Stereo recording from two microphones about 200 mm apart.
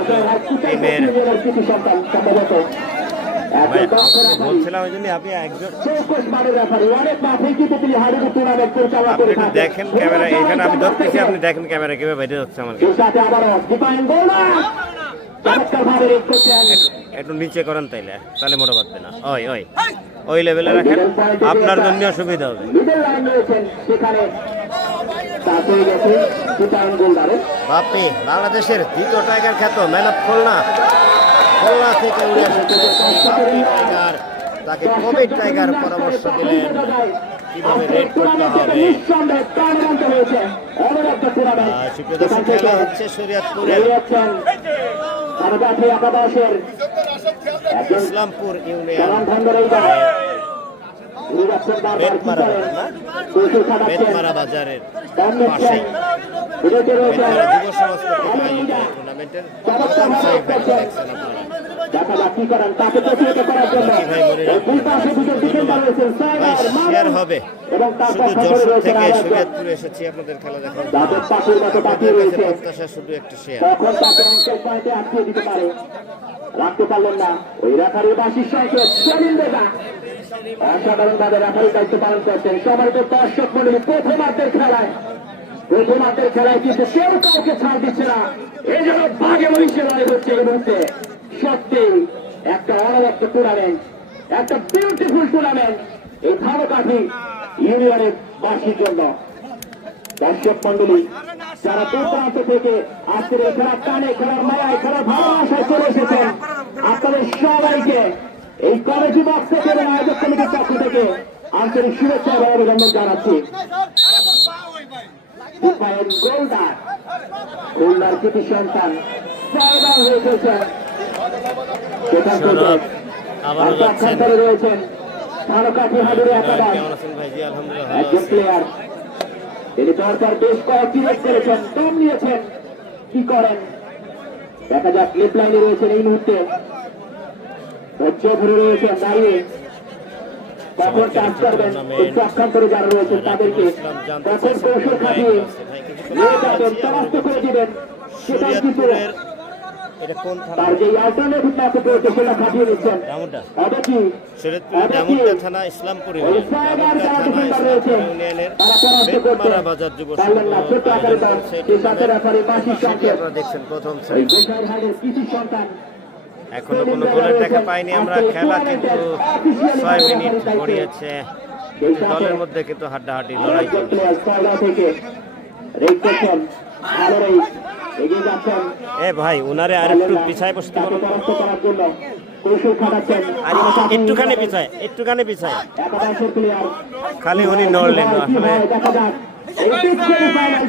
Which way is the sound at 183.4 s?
15° right (ahead or behind).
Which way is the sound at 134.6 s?
45° left (ahead or behind).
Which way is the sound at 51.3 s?
40° left (ahead or behind).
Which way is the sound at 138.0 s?
45° left (ahead or behind).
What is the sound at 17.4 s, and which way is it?
A man's voice, 10° right (ahead or behind).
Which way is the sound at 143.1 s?
30° left (ahead or behind).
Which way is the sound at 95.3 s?
50° left (ahead or behind).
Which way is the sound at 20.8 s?
50° left (ahead or behind).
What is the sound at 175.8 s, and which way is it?
A man's voice, 5° right (ahead or behind).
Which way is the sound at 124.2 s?
45° left (ahead or behind).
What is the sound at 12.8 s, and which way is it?
A man's voice, 45° left (ahead or behind).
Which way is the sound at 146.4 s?
35° left (ahead or behind).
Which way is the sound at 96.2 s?
50° left (ahead or behind).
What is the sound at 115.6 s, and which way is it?
A man's voice, 40° left (ahead or behind).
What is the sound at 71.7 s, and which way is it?
Speech, 40° left (ahead or behind).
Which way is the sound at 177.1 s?
40° left (ahead or behind).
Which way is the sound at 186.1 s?
40° left (ahead or behind).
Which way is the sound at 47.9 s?
35° left (ahead or behind).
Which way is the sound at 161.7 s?
50° left (ahead or behind).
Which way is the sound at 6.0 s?
45° left (ahead or behind).